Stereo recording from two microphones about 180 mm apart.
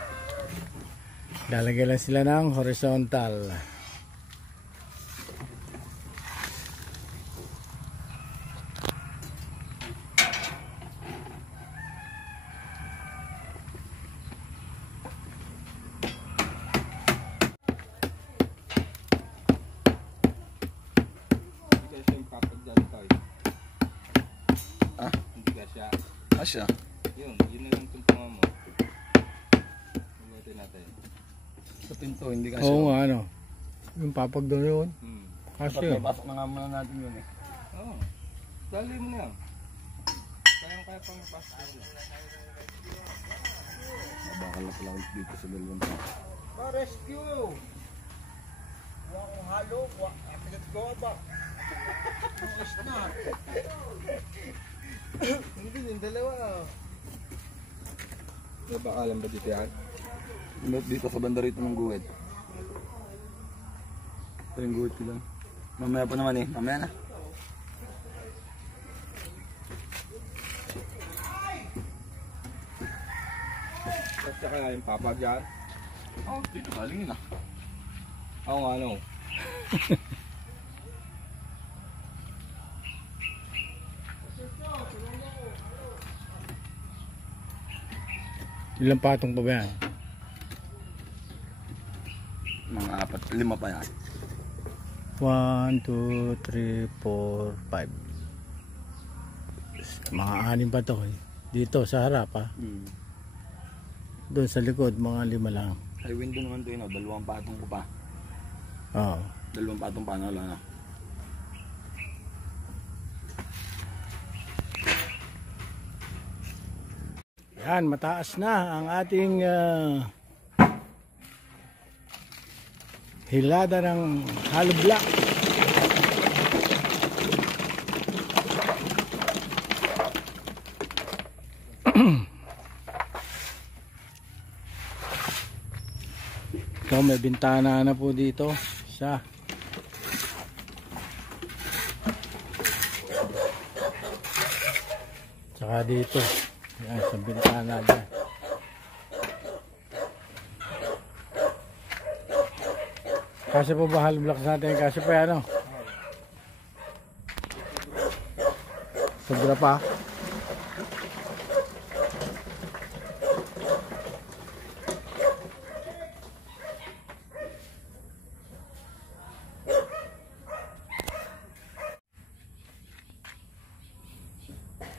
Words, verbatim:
Lalagay lang sila ng horizontal. Asya. Yun, yun na lang tuntungan mo. Ulitin natin. Sa pinto, hindi kasi. Oo nga, ano. Yung papag doon yun. Hmm. Kasi yun. Pasok na nga muna natin yun eh. Oo. Dali mo na yan. Kaya kaya pang pasok na. Bakal na pala dito sa dalawang pa. Pa-rescue! Huwag kong halo. Huwag kapit ko ba? Yes na. Hindi yung dalawa. May bakalan ba dito yan? Dito sa banda rito ng guwit. Ito yung guwit ko lang. Mamaya pa naman eh. Mamaya na. Basta kaya yung papag yan? Oo, oh, dito galing yun ah. Oo nga ano. Ilang patong pa ba yan? Mga apat, lima pa yan. one, two, three, four, five. Mga anim pa to eh. Dito sa harap ha. Hmm. Doon sa likod, mga lima lang. Ay window naman to yun, dalawang patong ko pa. Oo. Dalawang patong pa na lang. Yan, mataas na ang ating uh, hilada ng hollow block. Ito, may bintana na po dito sa tsaka dito. Yan, sa bintana dyan. Kasi po ba hollow blocks natin? Kasi po yan, ano? Sobra pa.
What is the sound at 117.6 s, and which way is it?
Speech, centre (ahead or behind).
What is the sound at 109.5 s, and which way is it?
Speech, 10° right (ahead or behind).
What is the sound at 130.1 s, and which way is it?
Typing, 40° left (ahead or behind).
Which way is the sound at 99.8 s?
25° left (ahead or behind).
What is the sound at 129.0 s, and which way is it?
Bird, 40° left (ahead or behind).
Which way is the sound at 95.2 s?
5° left (ahead or behind).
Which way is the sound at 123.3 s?
Centre (ahead or behind).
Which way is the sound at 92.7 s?
Centre (ahead or behind).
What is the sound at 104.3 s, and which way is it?
Speech, 10° left (ahead or behind).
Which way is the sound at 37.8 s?
55° right (ahead or behind).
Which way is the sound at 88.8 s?
10° right (ahead or behind).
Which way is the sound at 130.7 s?
20° left (ahead or behind).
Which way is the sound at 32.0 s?
5° right (ahead or behind).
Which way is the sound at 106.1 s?
10° right (ahead or behind).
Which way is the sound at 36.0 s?
25° right (ahead or behind).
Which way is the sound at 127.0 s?
40° left (ahead or behind).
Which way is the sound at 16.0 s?
35° left (ahead or behind).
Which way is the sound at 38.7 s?
55° right (ahead or behind).